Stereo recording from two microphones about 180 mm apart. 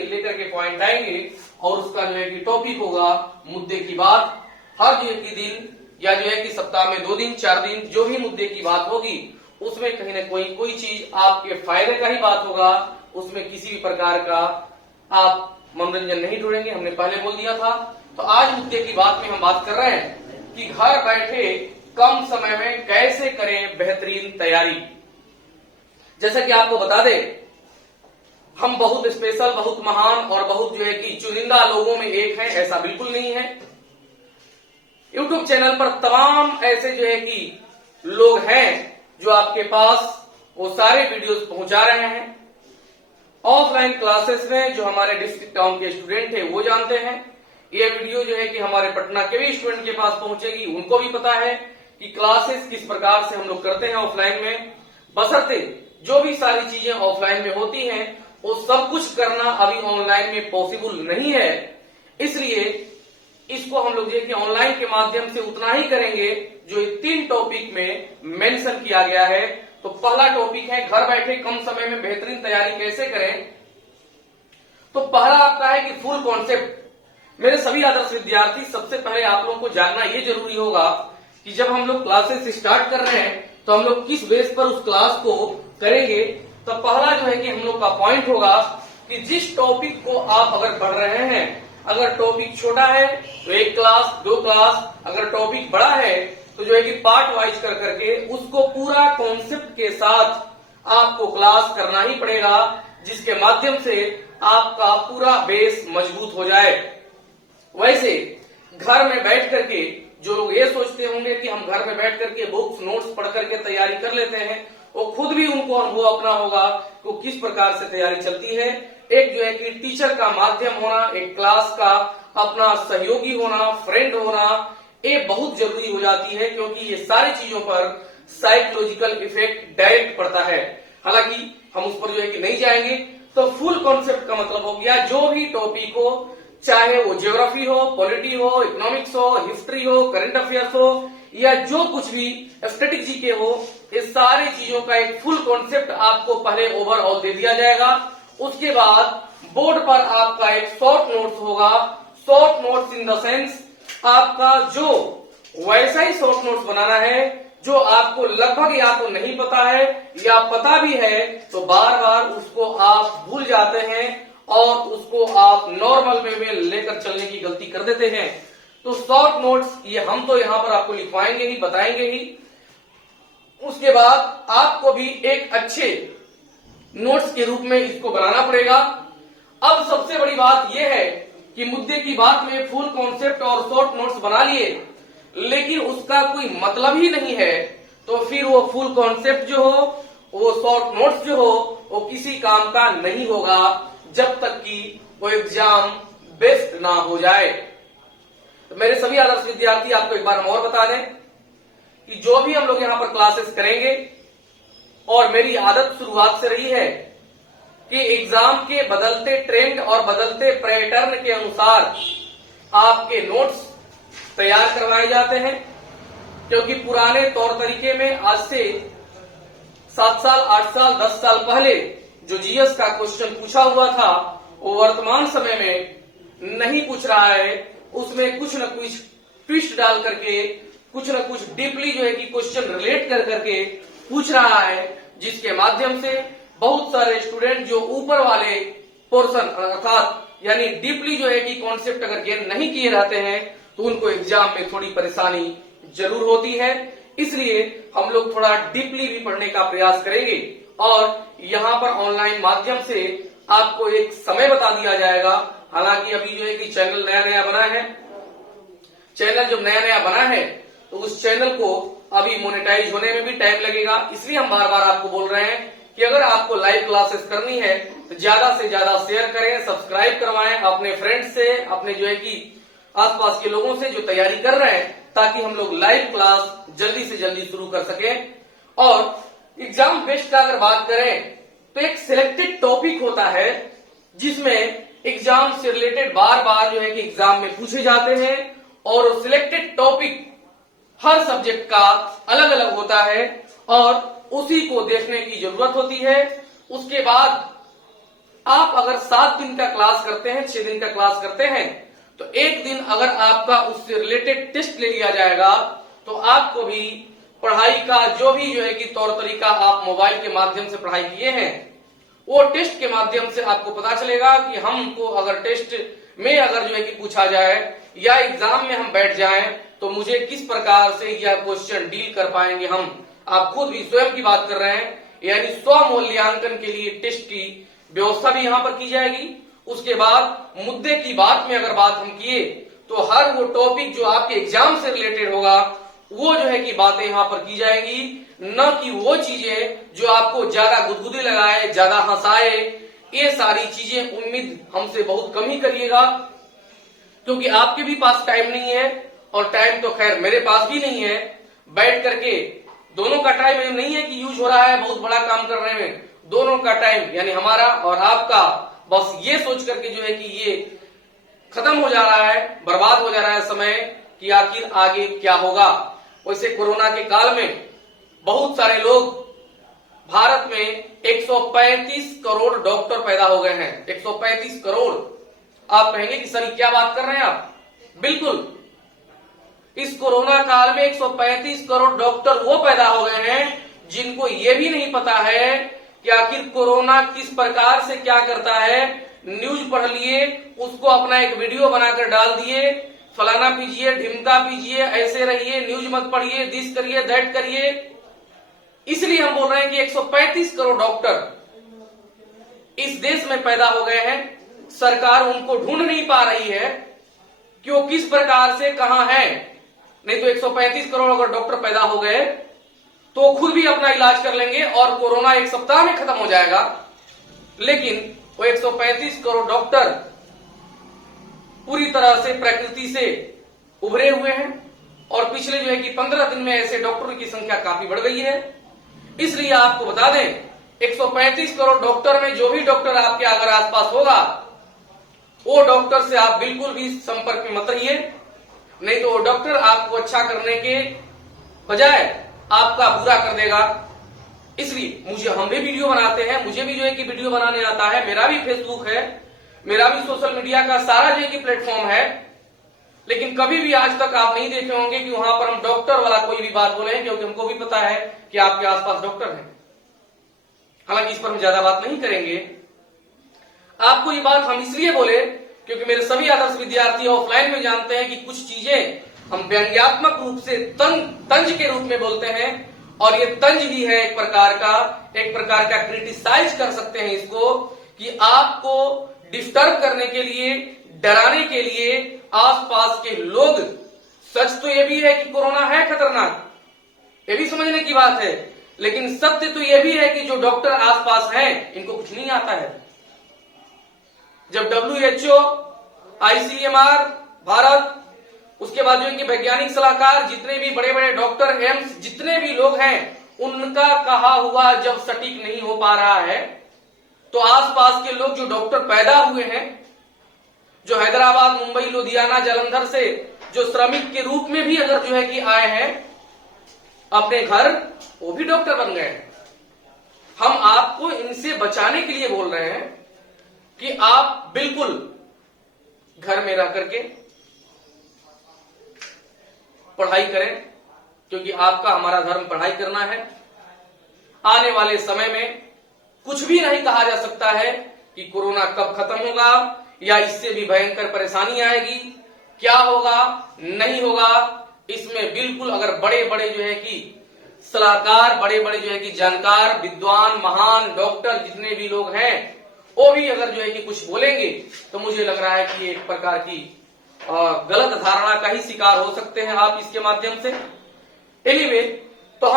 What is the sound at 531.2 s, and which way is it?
A man's voice, 5° right (ahead or behind).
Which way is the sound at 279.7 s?
10° right (ahead or behind).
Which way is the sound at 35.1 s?
10° right (ahead or behind).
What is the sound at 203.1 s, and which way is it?
Speech, 10° right (ahead or behind).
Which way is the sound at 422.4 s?
Centre (ahead or behind).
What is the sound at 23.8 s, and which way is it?
A man's voice, 10° right (ahead or behind).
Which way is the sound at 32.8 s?
15° right (ahead or behind).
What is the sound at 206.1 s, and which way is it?
Speech, 10° right (ahead or behind).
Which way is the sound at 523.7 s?
Centre (ahead or behind).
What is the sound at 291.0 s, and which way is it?
A man's voice, centre (ahead or behind).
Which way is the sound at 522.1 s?
Centre (ahead or behind).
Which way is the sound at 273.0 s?
10° right (ahead or behind).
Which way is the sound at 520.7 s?
5° right (ahead or behind).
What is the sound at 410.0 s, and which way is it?
A man's voice, centre (ahead or behind).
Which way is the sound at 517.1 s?
Centre (ahead or behind).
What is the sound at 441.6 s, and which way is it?
A man's voice, centre (ahead or behind).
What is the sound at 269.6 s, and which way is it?
A man's voice, 10° right (ahead or behind).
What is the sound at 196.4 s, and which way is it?
Speech, 10° right (ahead or behind).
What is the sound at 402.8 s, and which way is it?
A man's voice, centre (ahead or behind).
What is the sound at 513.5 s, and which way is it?
A man's voice, centre (ahead or behind).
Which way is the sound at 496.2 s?
Centre (ahead or behind).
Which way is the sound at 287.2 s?
15° left (ahead or behind).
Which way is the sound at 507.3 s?
Centre (ahead or behind).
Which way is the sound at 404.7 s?
Centre (ahead or behind).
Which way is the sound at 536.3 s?
Centre (ahead or behind).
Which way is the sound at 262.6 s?
10° right (ahead or behind).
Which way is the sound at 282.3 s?
15° right (ahead or behind).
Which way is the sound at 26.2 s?
15° right (ahead or behind).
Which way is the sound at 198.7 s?
10° right (ahead or behind).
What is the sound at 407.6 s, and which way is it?
A man's voice, 5° right (ahead or behind).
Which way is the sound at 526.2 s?
Centre (ahead or behind).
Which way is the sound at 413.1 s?
5° right (ahead or behind).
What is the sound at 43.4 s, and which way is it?
A man's voice, 10° right (ahead or behind).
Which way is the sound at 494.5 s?
5° right (ahead or behind).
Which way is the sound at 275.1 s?
15° right (ahead or behind).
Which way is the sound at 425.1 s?
Centre (ahead or behind).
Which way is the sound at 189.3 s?
5° right (ahead or behind).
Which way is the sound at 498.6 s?
Centre (ahead or behind).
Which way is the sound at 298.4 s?
10° right (ahead or behind).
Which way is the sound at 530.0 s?
Centre (ahead or behind).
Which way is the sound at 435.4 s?
Centre (ahead or behind).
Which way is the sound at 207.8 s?
15° right (ahead or behind).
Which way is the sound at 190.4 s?
10° right (ahead or behind).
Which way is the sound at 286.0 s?
Centre (ahead or behind).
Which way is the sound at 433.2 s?
Centre (ahead or behind).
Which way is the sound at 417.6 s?
Centre (ahead or behind).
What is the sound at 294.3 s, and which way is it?
Speech, 10° right (ahead or behind).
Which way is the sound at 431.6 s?
Centre (ahead or behind).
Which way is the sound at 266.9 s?
10° right (ahead or behind).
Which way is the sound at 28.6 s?
10° right (ahead or behind).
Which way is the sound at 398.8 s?
5° right (ahead or behind).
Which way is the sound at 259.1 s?
10° right (ahead or behind).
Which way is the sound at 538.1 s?
Centre (ahead or behind).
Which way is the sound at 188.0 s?
Centre (ahead or behind).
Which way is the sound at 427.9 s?
Centre (ahead or behind).